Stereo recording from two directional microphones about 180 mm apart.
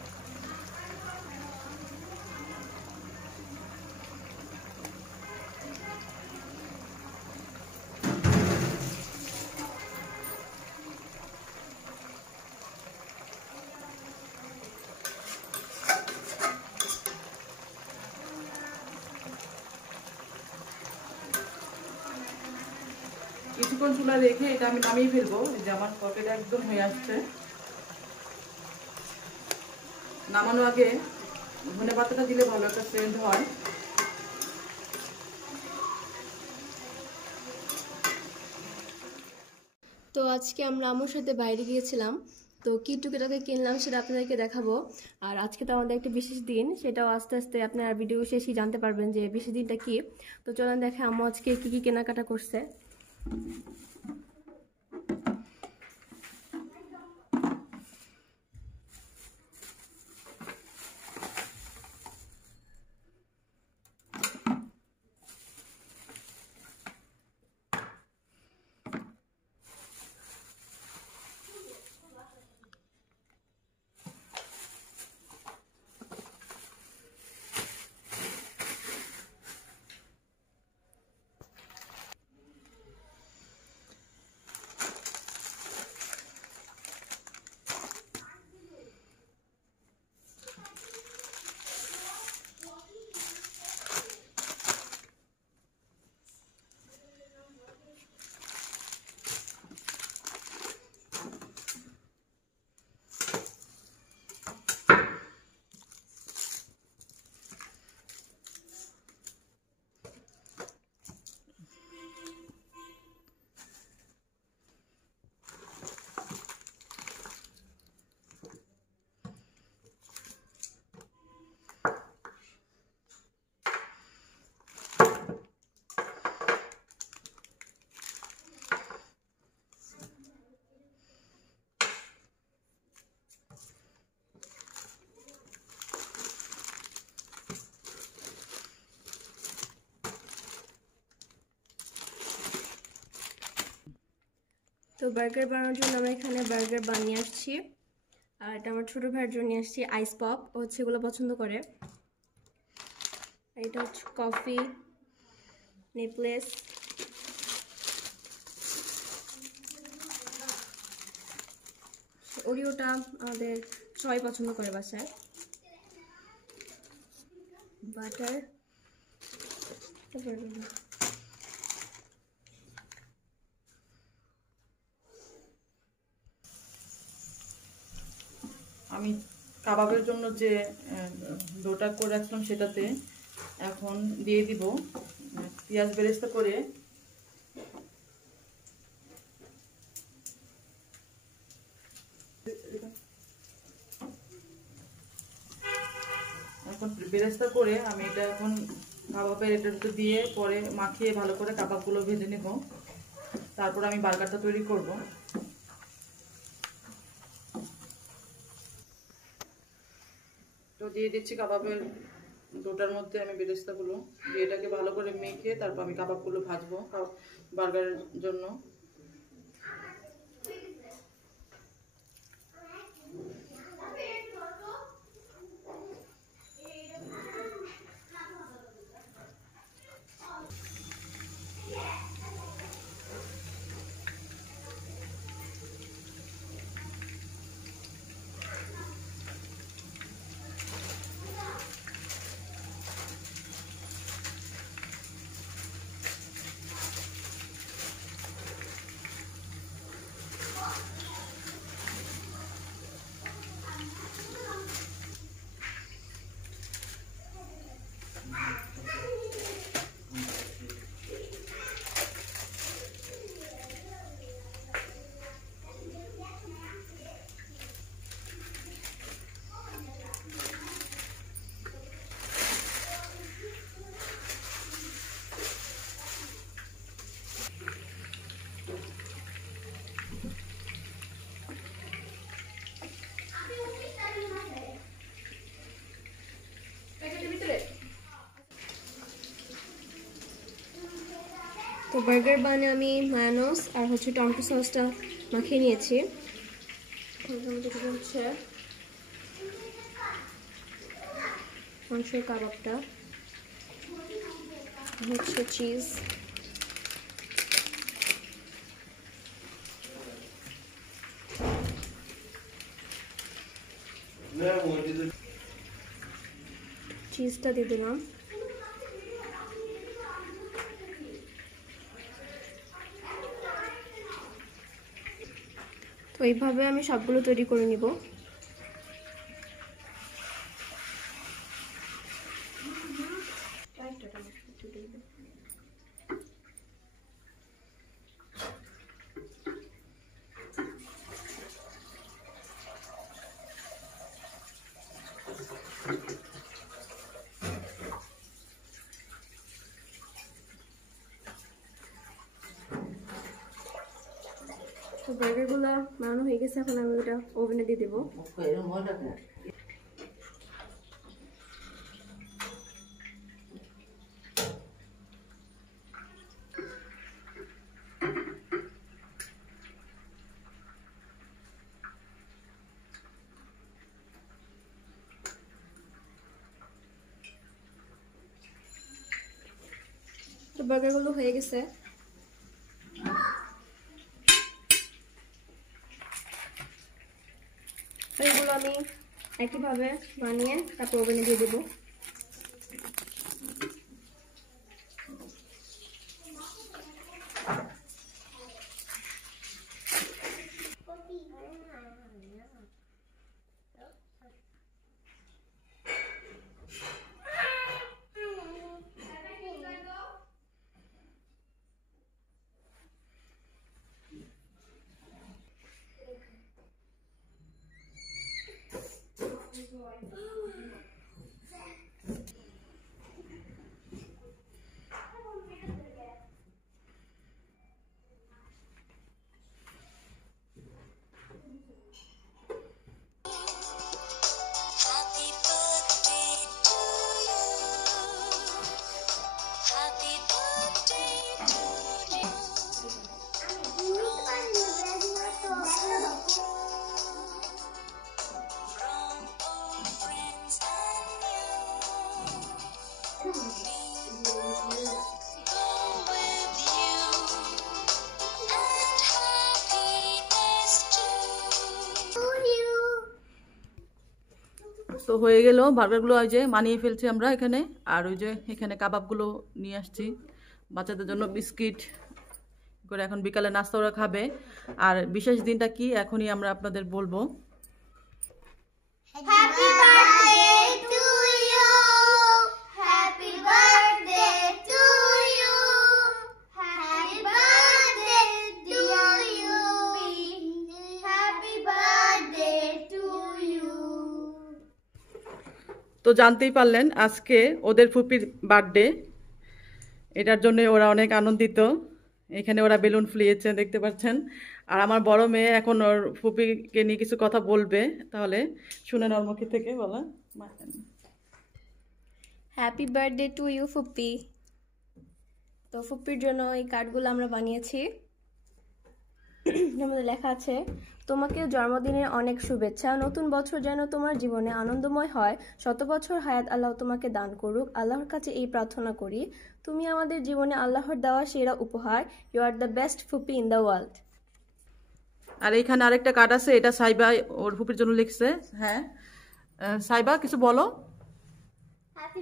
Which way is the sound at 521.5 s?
10° left (ahead or behind).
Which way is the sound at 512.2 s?
40° left (ahead or behind).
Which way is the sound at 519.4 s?
45° left (ahead or behind).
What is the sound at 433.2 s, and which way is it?
Music, 40° left (ahead or behind).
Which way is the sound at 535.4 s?
Centre (ahead or behind).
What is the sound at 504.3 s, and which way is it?
Speech, 5° right (ahead or behind).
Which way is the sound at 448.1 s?
55° left (ahead or behind).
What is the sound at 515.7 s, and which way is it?
A woman's voice, 40° left (ahead or behind).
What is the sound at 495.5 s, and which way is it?
Speech, centre (ahead or behind).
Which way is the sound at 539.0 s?
Centre (ahead or behind).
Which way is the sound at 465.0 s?
10° left (ahead or behind).